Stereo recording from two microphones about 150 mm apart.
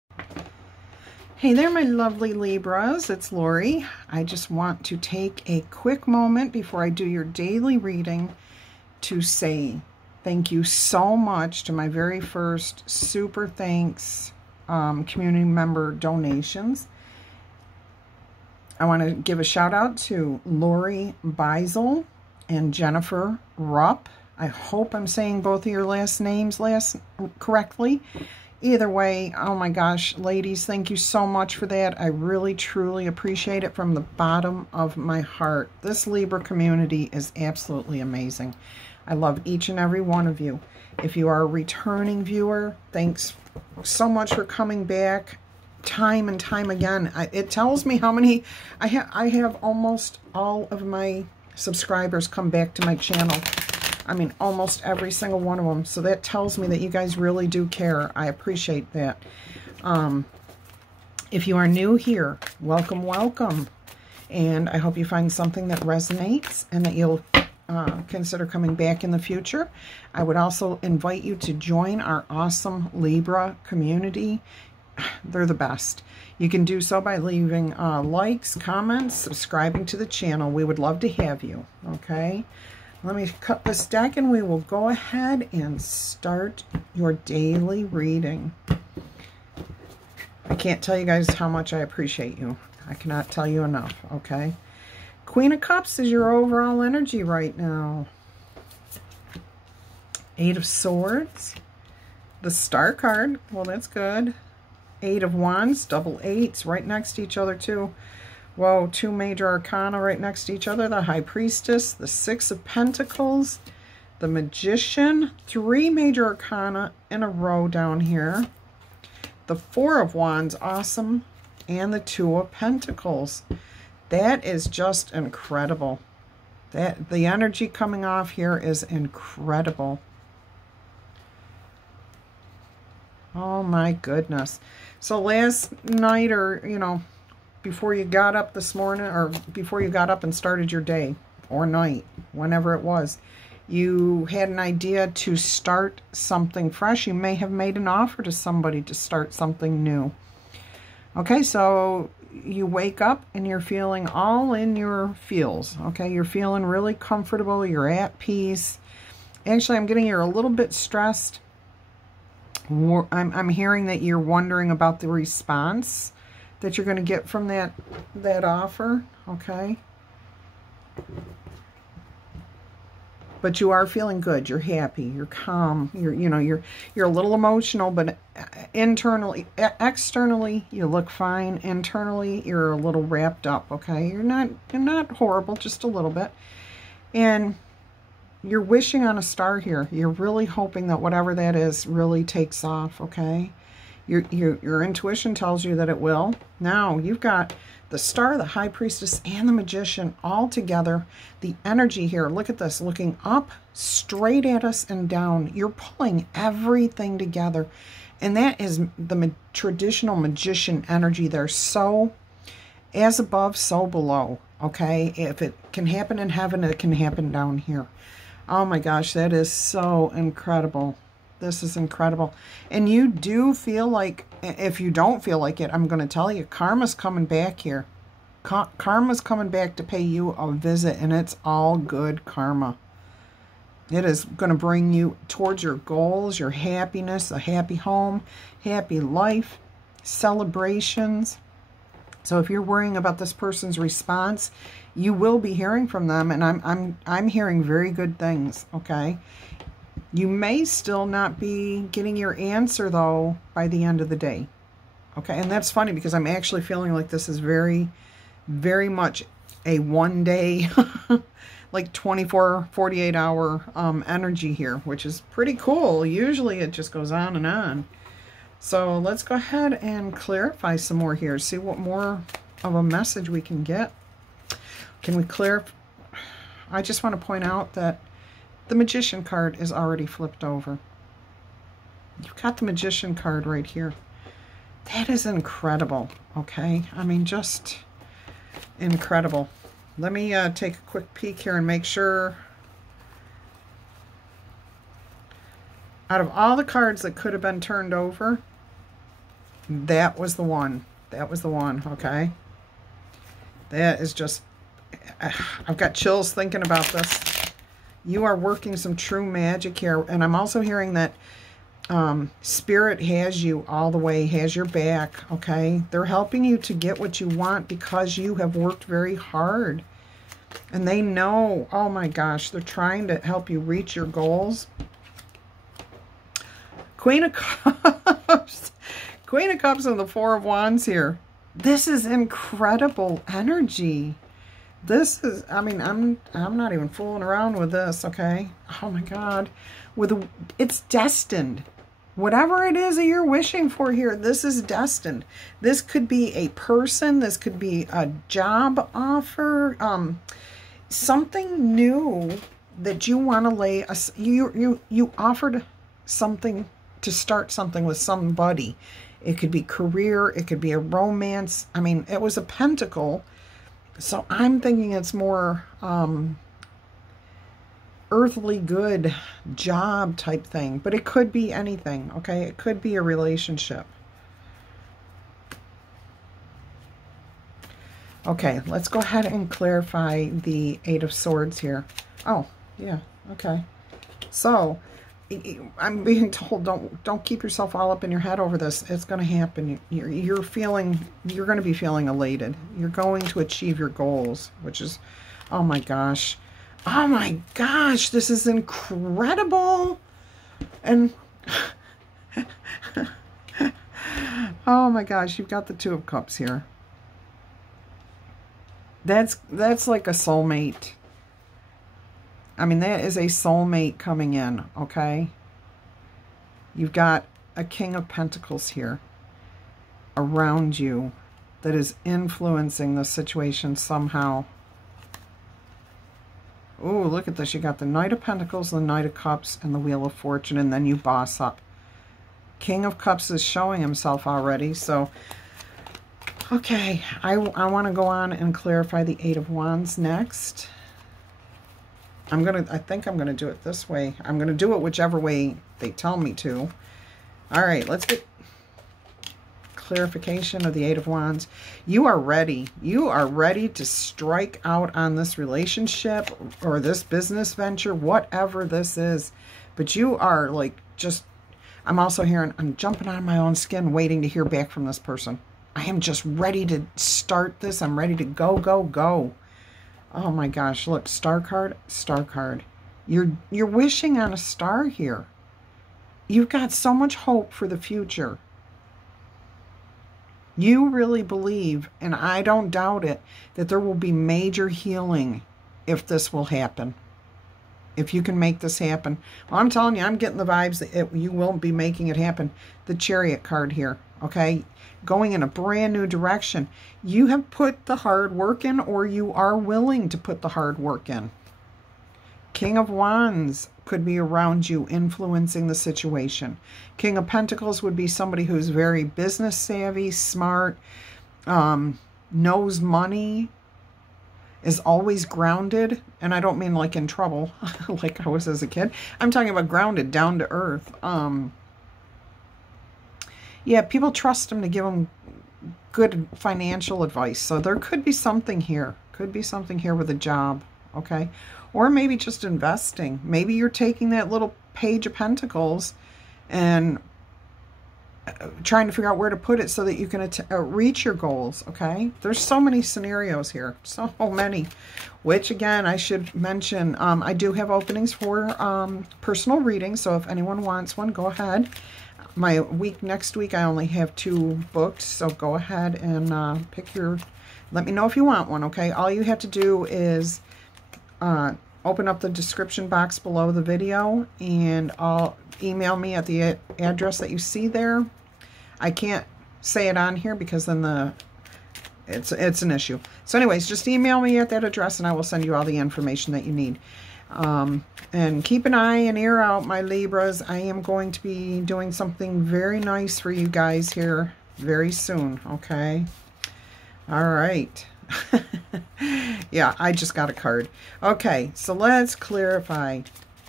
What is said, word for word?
Hey there, my lovely Libras, it's Lori. I just want to take a quick moment before I do your daily reading to say thank you so much to my very first super thanks um, community member donations. I want to give a shout out to Lori Beisel and Jennifer Rupp. I hope I'm saying both of your last names last correctly. Either way, oh my gosh, ladies, thank you so much for that. I really, truly appreciate it from the bottom of my heart. This Libra community is absolutely amazing. I love each and every one of you. If you are a returning viewer, thanks so much for coming back time and time again. I, it tells me how many, I, ha I have almost all of my subscribers come back to my channel. I mean, almost every single one of them. So that tells me that you guys really do care. I appreciate that. Um, if you are new here, welcome, welcome. And I hope you find something that resonates and that you'll uh, consider coming back in the future. I would also invite you to join our awesome Libra community. They're the best. You can do so by leaving uh, likes, comments, subscribing to the channel. We would love to have you, okay? Let me cut this deck and we will go ahead and start your daily reading. I can't tell you guys how much I appreciate you. I cannot tell you enough, okay? Queen of Cups is your overall energy right now. Eight of Swords. The Star card. Well, that's good. Eight of Wands. Double eights right next to each other too. Whoa, two major arcana right next to each other. The High Priestess, the Six of Pentacles, the Magician, three major arcana in a row down here. The Four of Wands, awesome, and the Two of Pentacles. That is just incredible. That the energy coming off here is incredible. Oh my goodness. So last night, or, you know, before you got up this morning, or before you got up and started your day or night, whenever it was, you had an idea to start something fresh. You may have made an offer to somebody to start something new. Okay, so you wake up and you're feeling all in your feels. Okay, you're feeling really comfortable. You're at peace. Actually, I'm getting you're a little bit stressed. I'm, I'm hearing that you're wondering about the response that you're going to get from that that offer, okay? But you are feeling good. You're happy. You're calm. You're you know you're you're a little emotional, but internally, externally, you look fine. Internally, you're a little wrapped up. Okay, you're not you're not horrible, just a little bit, and you're wishing on a star here. You're really hoping that whatever that is really takes off. Okay. Your, your, your intuition tells you that it will. Now, you've got the Star, the High Priestess, and the Magician all together. The energy here, look at this, looking up, straight at us and down. You're pulling everything together. And that is the ma traditional magician energy. They're so, as above, so below, okay? If it can happen in heaven, it can happen down here. Oh my gosh, that is so incredible. This is incredible. And you do feel like, if you don't feel like it, I'm going to tell you, karma's coming back here. Ka karma's coming back to pay you a visit, and it's all good karma. It is going to bring you towards your goals, your happiness, a happy home, happy life, celebrations. So if you're worrying about this person's response, you will be hearing from them, and I'm I'm I'm hearing very good things, okay? You may still not be getting your answer, though, by the end of the day. Okay, and that's funny because I'm actually feeling like this is very, very much a one-day, like twenty-four, forty-eight hour um, energy here, which is pretty cool. Usually it just goes on and on. So let's go ahead and clarify some more here. See what more of a message we can get. Can we clear? I just want to point out that the Magician card is already flipped over. You've got the Magician card right here. That is incredible, okay? I mean, just incredible. Let me uh, take a quick peek here and make sure. Out of all the cards that could have been turned over, That was the one. That was the one, okay? That is just, I've got chills thinking about this. You are working some true magic here. And I'm also hearing that um, Spirit has you all the way, has your back, okay? They're helping you to get what you want because you have worked very hard. And they know, oh my gosh, they're trying to help you reach your goals. Queen of Cups. Queen of Cups and the Four of Wands here. This is incredible energy. This is, I mean, I'm I'm not even fooling around with this, okay? Oh my God. With a, it's destined. Whatever it is that you're wishing for here, this is destined. This could be a person. This could be a job offer. Um, something new that you want to lay, a, you, you, you offered something to start something with somebody. It could be career. It could be a romance. I mean, it was a pentacle. So I'm thinking it's more um, earthly good job type thing. But it could be anything, okay? It could be a relationship. Okay, let's go ahead and clarify the Eight of Swords here. Oh, yeah, okay. So, I'm being told don't don't keep yourself all up in your head over this. It's going to happen. You're, you're feeling, you're going to be feeling elated. You're going to achieve your goals, which is, oh my gosh. Oh my gosh, this is incredible. And, oh my gosh, you've got the Two of Cups here. That's, that's like a soulmate. I mean, that is a soulmate coming in, okay? You've got a King of Pentacles here around you that is influencing the situation somehow. Oh, look at this. You got the Knight of Pentacles, the Knight of Cups, and the Wheel of Fortune, and then you boss up. King of Cups is showing himself already, so... Okay, I, I want to go on and clarify the Eight of Wands next. I'm going to, I think I'm going to do it this way. I'm going to do it whichever way they tell me to. All right, let's get clarification of the Eight of Wands. You are ready. You are ready to strike out on this relationship or this business venture, whatever this is. But you are like just, I'm also hearing, I'm jumping out of my own skin waiting to hear back from this person. I am just ready to start this. I'm ready to go, go, go. Oh my gosh, look, star card, star card. You're you're wishing on a star here. You've got so much hope for the future. You really believe, and I don't doubt it, that there will be major healing if this will happen. If you can make this happen. Well, I'm telling you, I'm getting the vibes that it, you will be making it happen. The Chariot card here, okay? Going in a brand new direction. You have put the hard work in, or you are willing to put the hard work in. King of Wands could be around you influencing the situation. King of Pentacles would be somebody who's very business savvy, smart, um, knows money, is always grounded. And I don't mean like in trouble, like I was as a kid. I'm talking about grounded, down to earth. Um, yeah, people trust him to give them good financial advice. So there could be something here. Could be something here with a job, okay? Or maybe just investing. Maybe you're taking that little Page of Pentacles and trying to figure out where to put it so that you can uh, reach your goals, okay? There's so many scenarios here. So many. Which, again, I should mention, um, I do have openings for um, personal readings. So if anyone wants one, go ahead. My week next week, I only have two booked. So go ahead and uh, pick your... Let me know if you want one, okay? All you have to do is... Uh, open up the description box below the video and I'll email me at the address that you see there. I can't say it on here because then the it's it's an issue. So anyways, just email me at that address and I will send you all the information that you need. Um, and keep an eye and ear out, my Libras. I am going to be doing something very nice for you guys here very soon, okay? All right. Yeah, I just got a card. Okay, so let's clarify.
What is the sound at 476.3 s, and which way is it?
Speech, 5° left (ahead or behind).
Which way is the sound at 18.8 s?
15° left (ahead or behind).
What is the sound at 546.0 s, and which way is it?
Speech, centre (ahead or behind).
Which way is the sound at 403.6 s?
15° left (ahead or behind).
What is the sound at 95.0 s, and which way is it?
Speech, 15° left (ahead or behind).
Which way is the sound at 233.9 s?
5° right (ahead or behind).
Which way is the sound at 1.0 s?
Centre (ahead or behind).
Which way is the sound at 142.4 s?
20° left (ahead or behind).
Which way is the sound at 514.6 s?
5° left (ahead or behind).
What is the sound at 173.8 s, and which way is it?
Speech, 20° left (ahead or behind).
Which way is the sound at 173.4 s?
5° left (ahead or behind).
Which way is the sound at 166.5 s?
10° left (ahead or behind).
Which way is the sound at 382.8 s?
35° left (ahead or behind).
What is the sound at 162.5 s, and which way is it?
Speech, 5° left (ahead or behind).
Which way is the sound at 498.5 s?
5° left (ahead or behind).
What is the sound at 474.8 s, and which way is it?
Speech, 5° left (ahead or behind).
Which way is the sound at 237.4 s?
Centre (ahead or behind).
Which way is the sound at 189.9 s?
5° left (ahead or behind).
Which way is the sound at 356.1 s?
5° left (ahead or behind).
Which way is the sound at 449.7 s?
Centre (ahead or behind).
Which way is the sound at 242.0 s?
15° left (ahead or behind).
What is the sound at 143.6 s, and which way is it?
Speech, 5° left (ahead or behind).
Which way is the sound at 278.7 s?
Centre (ahead or behind).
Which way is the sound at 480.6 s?
5° left (ahead or behind).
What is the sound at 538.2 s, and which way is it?
Speech, 5° left (ahead or behind).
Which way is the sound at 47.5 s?
Centre (ahead or behind).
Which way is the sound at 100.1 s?
15° left (ahead or behind).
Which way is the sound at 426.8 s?
10° left (ahead or behind).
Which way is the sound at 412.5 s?
10° left (ahead or behind).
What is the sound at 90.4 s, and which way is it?
Speech, 5° left (ahead or behind).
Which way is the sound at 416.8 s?
10° left (ahead or behind).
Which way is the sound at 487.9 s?
Centre (ahead or behind).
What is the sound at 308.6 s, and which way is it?
Speech, centre (ahead or behind).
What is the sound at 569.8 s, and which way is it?
Speech, 5° left (ahead or behind).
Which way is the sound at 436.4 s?
Centre (ahead or behind).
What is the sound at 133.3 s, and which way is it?
Speech, centre (ahead or behind).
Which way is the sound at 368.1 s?
10° left (ahead or behind).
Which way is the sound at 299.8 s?
Centre (ahead or behind).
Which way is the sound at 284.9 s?
5° left (ahead or behind).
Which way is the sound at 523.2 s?
5° left (ahead or behind).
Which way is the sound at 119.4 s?
5° left (ahead or behind).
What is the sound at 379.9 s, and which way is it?
Speech, 5° left (ahead or behind).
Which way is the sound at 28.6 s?
20° left (ahead or behind).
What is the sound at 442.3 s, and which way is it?
Speech, centre (ahead or behind).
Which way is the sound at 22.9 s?
Centre (ahead or behind).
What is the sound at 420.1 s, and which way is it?
Speech, 5° left (ahead or behind).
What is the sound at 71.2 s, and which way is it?
Speech, 5° left (ahead or behind).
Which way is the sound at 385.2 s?
10° left (ahead or behind).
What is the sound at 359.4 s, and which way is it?
Speech, 5° right (ahead or behind).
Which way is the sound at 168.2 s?
25° right (ahead or behind).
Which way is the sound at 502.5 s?
10° left (ahead or behind).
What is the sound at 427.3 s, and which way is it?
Speech, 10° left (ahead or behind).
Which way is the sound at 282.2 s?
5° left (ahead or behind).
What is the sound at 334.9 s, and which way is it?
A woman's voice, 20° left (ahead or behind).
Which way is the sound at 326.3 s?
5° left (ahead or behind).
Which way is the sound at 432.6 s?
10° left (ahead or behind).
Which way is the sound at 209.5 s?
15° right (ahead or behind).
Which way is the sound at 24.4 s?
20° left (ahead or behind).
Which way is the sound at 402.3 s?
10° left (ahead or behind).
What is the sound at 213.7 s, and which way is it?
A woman's voice, centre (ahead or behind).